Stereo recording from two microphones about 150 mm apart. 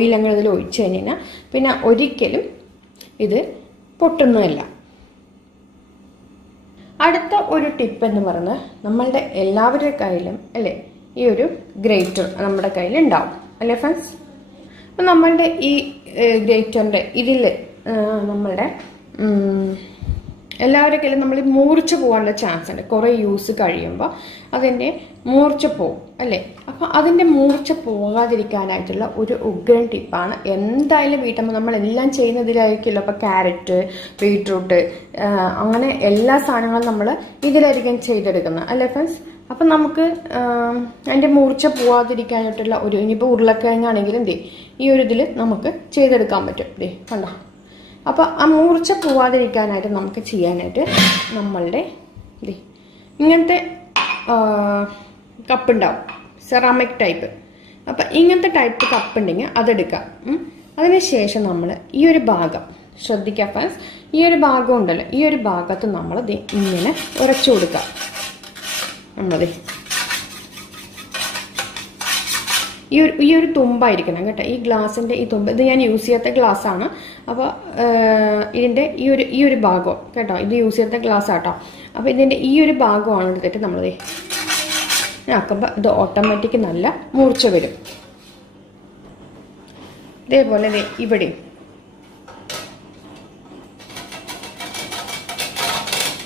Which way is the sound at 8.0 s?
35° left (ahead or behind).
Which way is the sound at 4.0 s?
35° left (ahead or behind).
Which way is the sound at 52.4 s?
35° left (ahead or behind).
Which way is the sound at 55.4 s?
50° left (ahead or behind).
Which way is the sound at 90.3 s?
65° left (ahead or behind).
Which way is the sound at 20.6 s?
45° left (ahead or behind).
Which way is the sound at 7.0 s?
5° left (ahead or behind).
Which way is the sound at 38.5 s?
20° left (ahead or behind).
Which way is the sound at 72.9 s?
45° left (ahead or behind).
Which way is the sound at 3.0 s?
40° left (ahead or behind).